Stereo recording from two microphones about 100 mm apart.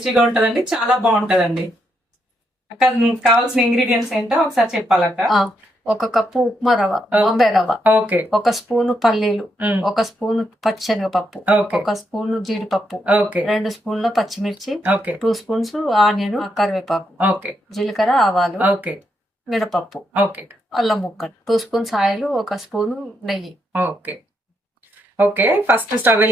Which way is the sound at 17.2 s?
20° right (ahead or behind).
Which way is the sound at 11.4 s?
15° right (ahead or behind).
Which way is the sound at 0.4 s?
5° right (ahead or behind).